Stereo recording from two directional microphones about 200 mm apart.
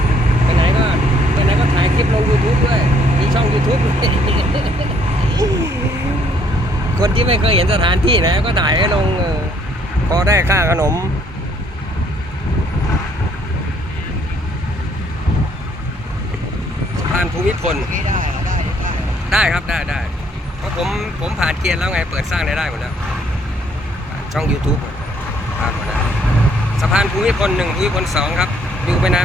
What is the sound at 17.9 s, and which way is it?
Vehicle, 40° right (ahead or behind).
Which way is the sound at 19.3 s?
5° right (ahead or behind).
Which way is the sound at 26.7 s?
Centre (ahead or behind).